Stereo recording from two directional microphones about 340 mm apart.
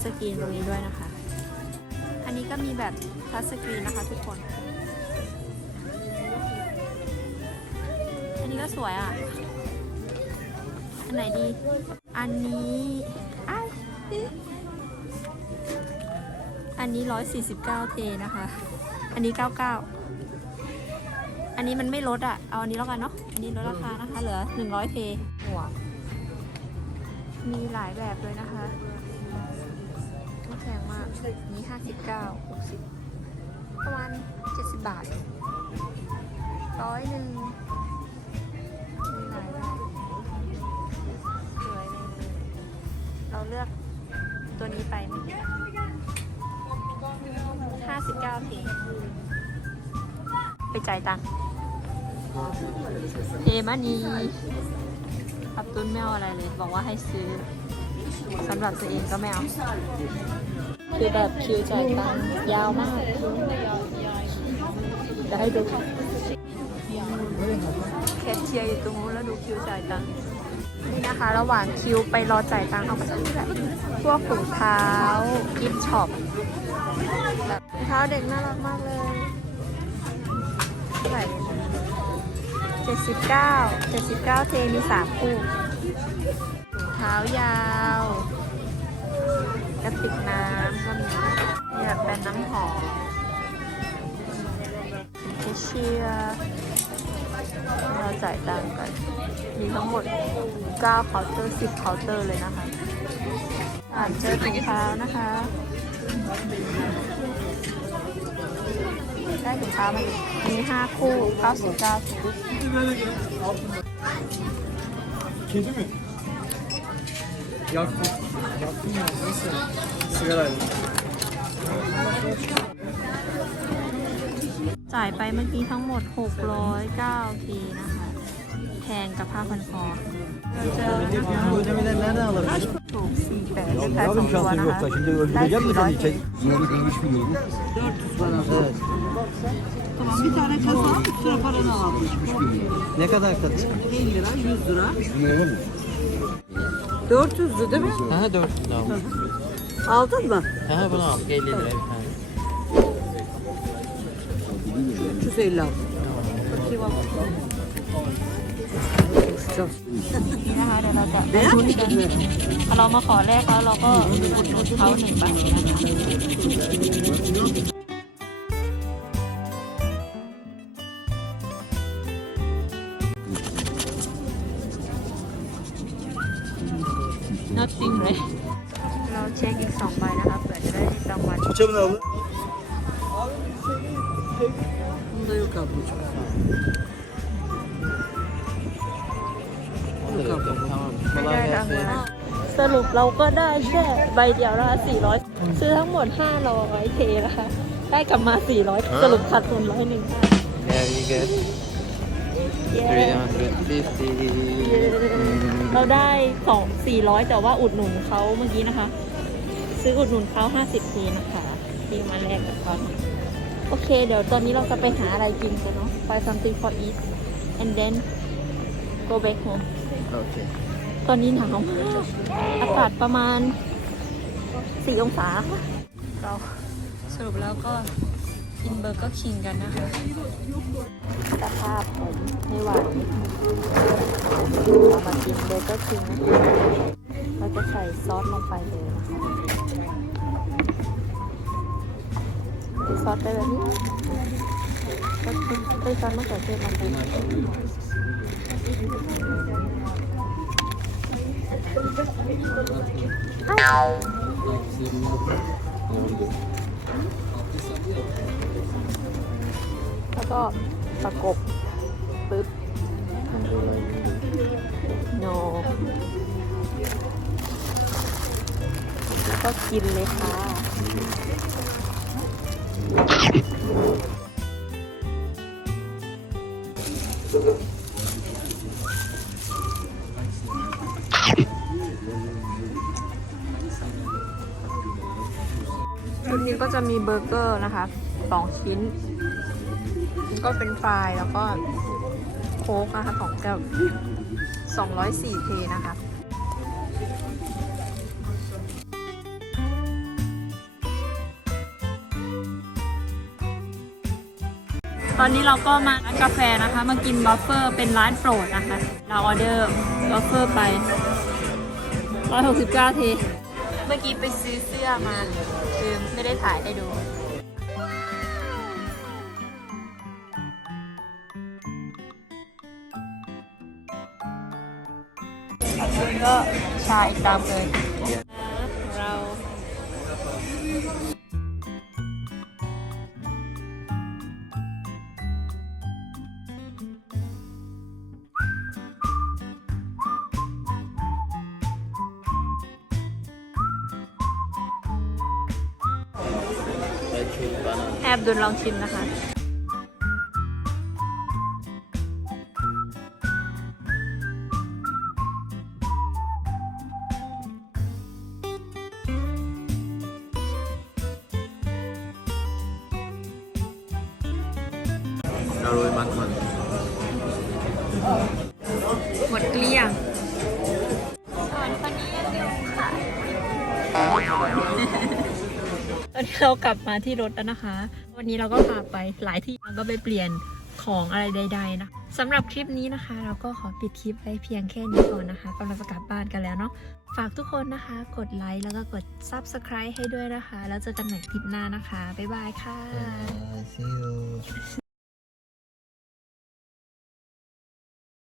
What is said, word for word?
สกรีนตรงนี้ด้วยนะคะอันนี้ก็มีแบบทัชสกรีนนะคะทุกคนอันนี้ก็สวยอ่ะอันไหนดีอันนี้อันนี้หนึ่งร้อยสี่สิบเก้าเทนะคะอันนี้เก้าสิบเก้าอันนี้มันไม่ลดอ่ะเอาอันนี้แล้วกันเนาะอันนี้ลดราคานะคะเหลือหนึ่งร้อยเทหัวมีหลายแบบเลยนะคะไม่แพงมากนี้ห้าสิบเก้า หกสิบประมาณเจ็ดสิบบาทร้อยหนึ่งมีหลายแบบสวยเลยเราเลือกตัวนี้ไปเมื่อกี้ห้าสิบเก้าเทไปจ่ายตังค์เทมานีอับตุ้นไม่เอาอะไรเลยบอกว่าให้ซื้อสำหรับตัวเองก็ไม่เอาคือแบบคิวจ่ายตังค์ยาวมากจะให้ดูแคชเชียร์อยู่ตรงนู้นแล้วดูคิวจ่ายตังค์นี่นะคะระหว่างคิวไปรอจ่ายตังค์เขาก็จะมีแบบพวกถุงเท้ากิฟต์ช็อปแบบถุงเท้าเด็กน่ารักมากเลยเท่าไหร่เจ็ดสิบเก้า เจ็ดสิบเก้าเทมีสามคู่ถุงเท้ายาวกระติกน้ำก็มีมีแบบเป็นน้ำหอมแคชเชียร์เราจ่ายตังค์กันมีทั้งหมดเก้าเคาน์เตอร์สิบเคาน์เตอร์เลยนะคะอ่านเจอถุงเท้านะคะได้ถุงเท้ามามีห้าคู่เก้าสิบเก้าจ่ายไปเมื่อกี้ทั้งหมดหกร้อยเก้าทีนะคะแพงกับผ้าพันคอถูกสี่แปดได้สองตัวนะคะได้สี่ร้อยTamam bir tane kasa al, üstüne paranı al. Ne kadar katı? elli lira, yüz lira. dört yüzdü değil mi? Aha dört yüz aldım. Aldın mı? Aha bunu aldık elli lira bir tane. üç yüz elli aldım. Bakayım al. Çok. นี่นะคะเดี๋ยวเราจะไปทุนกันเรามาขอแลกแล้วเราก็อุดหนุนเขาหนึ่งบาทนะคะNothing เลยเราเช็คอีกสองใบนะคะเผื่อจะได้รางวัลBunda yok ablacığım. Tamam. ได้รางวัลสรุปเราก็ได้แค่ใบเดียวนะคะสี่ร้อยซื้อทั้งหมดห้าร้อยเทนะคะได้กลับมาสี่ร้อยสรุปขาดทุนร้อยหนึ่งค่ะ Yeah, you get three hundred fifty เราได้สองสี่ร้อยแต่ว่าอุดหนุนเขาเมื่อกี้นะคะซื้ออุดหนุนเขาห้าสิบทีนะคะ ที่มาแลกกับเขาโอเคเดี๋ยวตอนนี้เราจะไปหาอะไรกินกันเนาะ Buy something for eat and then go back home โอเคตอนนี้หนาวมากอากาศประมาณสี่องศาเราสรุปแล้วก็กินเบอร์เกอร์คิงกันนะคะสภาพผมไม่ไหวเรามากินเบอร์เกอร์คิงนะคะเราจะใส่ซอสลงไปเลยซอสไปแบบนี้ก็คือได้ซอสมะเขือเทศลงไปแล้วก็ประกบปึ๊บ no แล้วก็กินเลยค่ะชุดนี้ก็จะมีเบอร์เกอร์นะคะสองชิ้นก็เป็นฟรายแล้วก็โค้กนะคะของแก้วสองร้อยสี่เคนะคะตอนนี้เราก็มาร้านกาแฟนะคะมากินบัฟเฟอร์เป็นร้านโปรดนะคะเราออเดอร์บัฟเฟอร์ไปหนึ่งร้อยหกสิบเก้าเทเมื่อกี้ไปซื้อเสื้อมาคือไม่ได้ถ่ายให้ดูก็ชาอีกตามเลยเราแอบดุลลองชิมนะคะอร่อยมากมันหมดเกลี้ยงส่วนคนนี้ยังอยู่ค่ะตอนนี้เรากลับมาที่รถแล้วนะคะวันนี้เราก็พาไปหลายที่เราก็ไปเปลี่ยนของอะไรใดๆนะสำหรับคลิปนี้นะคะเราก็ขอปิดคลิปไว้เพียงแค่นี้ก่อนนะคะกำลังจะกลับบ้านกันแล้วเนาะฝากทุกคนนะคะกดไลค์แล้วก็กด ซับสไครบ์ ให้ด้วยนะคะแล้วเจอกันใหม่คลิปหน้านะคะบ๊ายบายค่ะ See you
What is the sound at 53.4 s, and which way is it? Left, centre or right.
Speech, centre.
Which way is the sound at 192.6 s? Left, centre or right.
Centre.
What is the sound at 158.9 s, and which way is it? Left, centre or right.
Music, centre.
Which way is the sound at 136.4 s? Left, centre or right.
Left.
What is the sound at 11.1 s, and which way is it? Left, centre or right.
A woman's voice, centre.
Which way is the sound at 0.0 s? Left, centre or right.
Centre.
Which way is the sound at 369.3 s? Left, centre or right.
Centre.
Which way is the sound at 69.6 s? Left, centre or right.
Centre.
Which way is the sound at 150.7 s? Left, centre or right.
Centre.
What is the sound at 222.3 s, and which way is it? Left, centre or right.
Speech, centre.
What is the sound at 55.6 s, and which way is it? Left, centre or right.
Speech, centre.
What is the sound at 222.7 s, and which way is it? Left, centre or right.
A woman's voice, centre.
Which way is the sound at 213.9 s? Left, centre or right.
Centre.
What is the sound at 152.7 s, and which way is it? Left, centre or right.
Music, centre.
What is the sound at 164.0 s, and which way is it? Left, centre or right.
Speech, centre.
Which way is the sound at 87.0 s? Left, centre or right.
Centre.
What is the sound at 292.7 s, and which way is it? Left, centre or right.
Speech, centre.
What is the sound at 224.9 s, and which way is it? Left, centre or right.
A woman's voice, centre.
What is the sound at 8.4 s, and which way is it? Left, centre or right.
A woman's voice, centre.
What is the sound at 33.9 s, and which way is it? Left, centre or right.
Speech, centre.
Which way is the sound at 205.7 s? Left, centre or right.
Centre.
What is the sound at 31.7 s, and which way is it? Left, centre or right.
Speech, centre.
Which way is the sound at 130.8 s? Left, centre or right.
Centre.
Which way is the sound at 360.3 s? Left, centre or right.
Centre.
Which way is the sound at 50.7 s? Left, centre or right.
Centre.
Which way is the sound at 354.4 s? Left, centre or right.
Centre.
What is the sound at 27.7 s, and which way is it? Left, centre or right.
Speech, centre.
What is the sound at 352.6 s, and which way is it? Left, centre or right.
Music, centre.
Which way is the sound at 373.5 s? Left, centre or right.
Centre.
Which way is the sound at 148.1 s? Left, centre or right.
Centre.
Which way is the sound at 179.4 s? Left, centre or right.
Centre.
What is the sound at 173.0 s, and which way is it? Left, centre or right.
Music, centre.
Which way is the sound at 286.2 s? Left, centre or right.
Centre.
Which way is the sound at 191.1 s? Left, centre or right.
Centre.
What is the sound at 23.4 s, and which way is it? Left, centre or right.
Speech, centre.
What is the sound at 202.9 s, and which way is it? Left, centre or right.
Speech, centre.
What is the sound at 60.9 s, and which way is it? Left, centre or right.
Speech, centre.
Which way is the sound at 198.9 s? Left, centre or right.
Centre.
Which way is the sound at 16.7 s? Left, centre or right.
Centre.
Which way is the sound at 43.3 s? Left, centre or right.
Centre.